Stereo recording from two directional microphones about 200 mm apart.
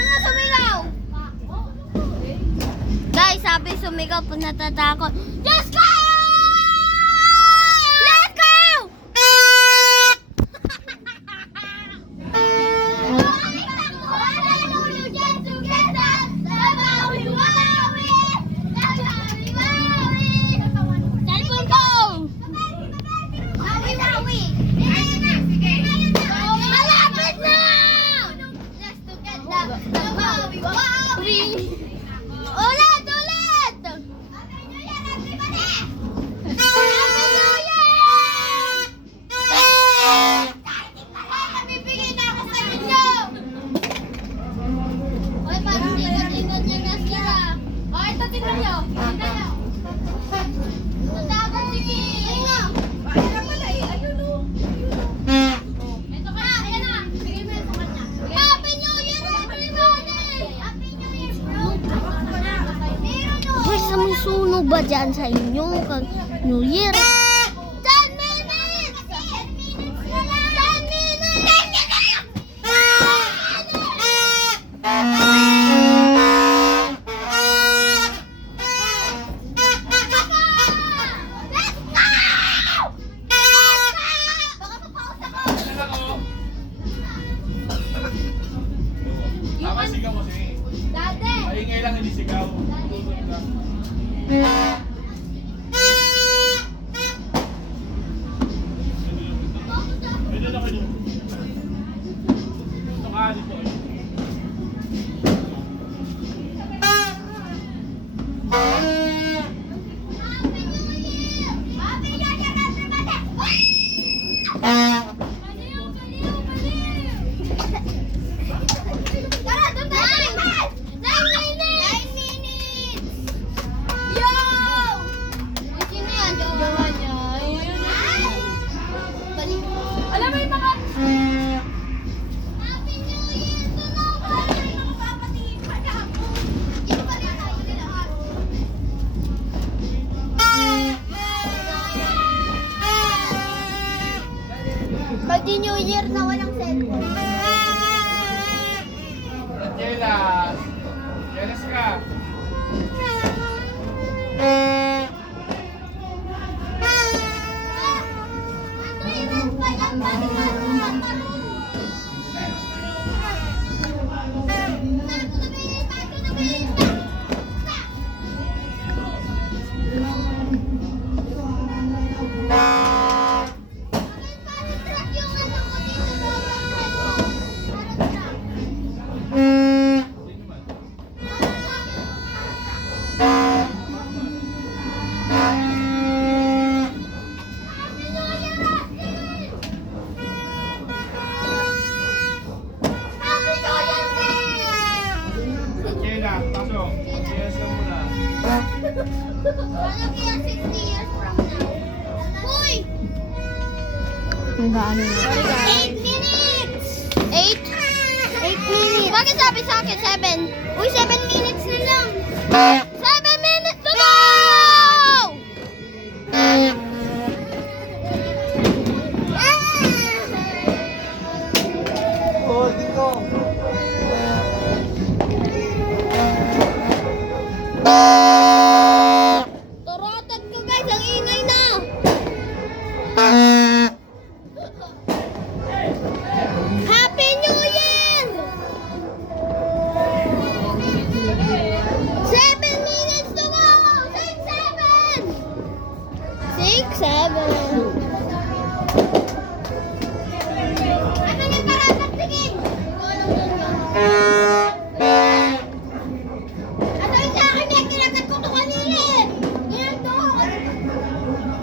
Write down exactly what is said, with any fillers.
Ano sumigaw? Guys, sabi sumigaw po natatakot. Let's go! Let's go! Ulit! Ulit! Sunog ba dyan sa inyo? Kag New Year? ten minutes! ten minutes na lang! ten minutes! ten minutes! Let's go! Baka mapausa ko! Tama sigaw mo si Dade! Maingay lang hindi sigaw. Happy New Year na walang cellphone. Jealous. Jealous ka. Andrei, pa yan, eight minutes! eight? eight minutes! Bakit sabi sa akin seven? Uy, seven minutes na lang! seven minutes to go! Oh, dito! Torotan ko guys, ang ingay na! Happy New Year! Seven minutes to go! Six, seven! Six, seven! Ano yung karapat tingin?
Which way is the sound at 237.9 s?
35° left (ahead or behind).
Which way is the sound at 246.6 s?
45° left (ahead or behind).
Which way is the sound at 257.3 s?
55° left (ahead or behind).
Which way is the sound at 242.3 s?
40° left (ahead or behind).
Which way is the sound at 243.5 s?
55° left (ahead or behind).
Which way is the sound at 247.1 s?
25° left (ahead or behind).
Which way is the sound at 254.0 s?
55° right (ahead or behind).